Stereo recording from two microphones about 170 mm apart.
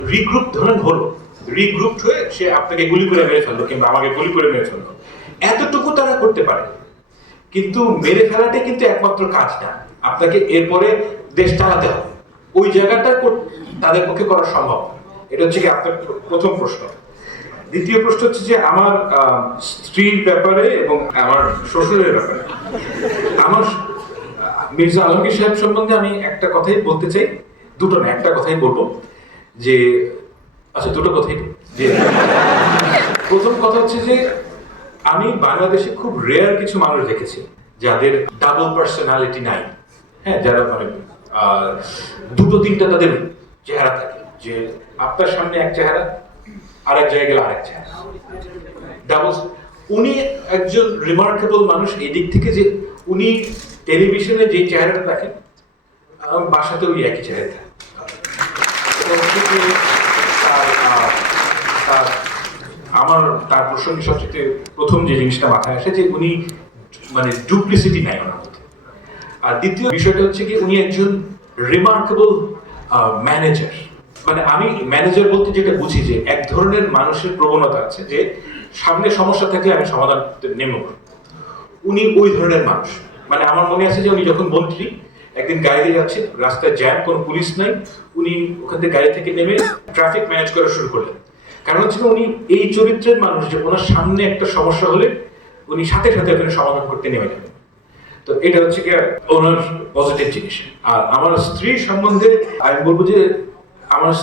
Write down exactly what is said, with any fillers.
Regroup ধরেন হলো, regroup হয়ে সে আপনাকে গুলি করে মেরে ফেললো কিংবা আমাকে গুলি করে মেরে ফেললো, এতটুকু তারা করতে পারে। কিন্তু মেরে ফেলাটা কিন্তু একমাত্র কাজ না, আপনাকে এরপরে দেশ চালাতে হবে, ওই জায়গাটা তাদের পক্ষে করা সম্ভব। এটা হচ্ছে কি আপনার প্রথম প্রশ্ন। দ্বিতীয় প্রশ্ন হচ্ছে যে আমার স্ত্রীর ব্যাপারে এবং আমার শ্বশুরের ব্যাপারে। আমার মির্জা আলমগীর সাহেব সম্বন্ধে আমি একটা কথাই বলতে চাই, দুটো না একটা কথাই বলবো, যে আচ্ছা দুটো কথাই। যে প্রথম কথা হচ্ছে যে আমি বাংলাদেশে খুব রেয়ার কিছু মানুষ দেখেছি যাদের ডাবল পার্সোনালিটি নাই। হ্যাঁ, যারা মানে দুটো তিনটা তাদের চেহারা থাকে, যে আপনার সামনে এক চেহারা, আরেক জায়গায় গেলে আরেক চেহারা, ডাবল। উনি একজন রিমার্কেবল মানুষ এই দিক থেকে যে উনি টেলিভিশনে যে চেহারাটা দেখেন বাসাতেও ওই একই চেহারা থাকে। আমার তার প্রসঙ্গে সবচেয়ে প্রথম যে জিনিসটা মাথায় আসে যে উনি মানে ডুপ্লিসিটি নাই ওনার মধ্যে। আর দ্বিতীয় বিষয়টা হচ্ছে কি উনি একজন রিমার্কেবল ম্যানেজার। মানে আমি ম্যানেজার বলতে যেটা বুঝি যে এক ধরনের মানুষের প্রবণতা আছে যে সামনে সমস্যা থাকলে আমি সমাধান করতে নেমে পড়ব, উনি ওই ধরনের মানুষ। মানে আমার মনে আছে যে উনি যখন মন্ত্রী একদিন গাড়িতে যাচ্ছে, রাস্তায় জ্যাম, কোনো পুলিশ নাই, উনি ওখান থেকে গাড়ি থেকে নেমে ট্রাফিক ম্যানেজ করা শুরু করলেন। কারণ হচ্ছে উনি এই চরিত্রের মানুষ যে ওনার সামনে একটা সমস্যা হলে উনি সাথে সাথে ওখানে সমাধান করতে নেমে যাবেন। তো এটা হচ্ছে কি ওনার পজিটিভ জিনিস। আর আমার স্ত্রীর সম্বন্ধে আমি বলবো যে আমার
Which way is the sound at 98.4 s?
45° left (ahead or behind).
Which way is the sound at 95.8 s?
50° left (ahead or behind).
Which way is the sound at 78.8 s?
50° left (ahead or behind).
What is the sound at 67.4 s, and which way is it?
A man's voice, 45° left (ahead or behind).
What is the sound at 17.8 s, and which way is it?
A man's voice, 45° left (ahead or behind).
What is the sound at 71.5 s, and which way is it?
A man's voice, 45° left (ahead or behind).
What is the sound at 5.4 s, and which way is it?
A man's voice, 45° left (ahead or behind).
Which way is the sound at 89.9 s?
50° left (ahead or behind).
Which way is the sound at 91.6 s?
45° left (ahead or behind).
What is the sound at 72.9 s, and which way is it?
A man's voice, 45° left (ahead or behind).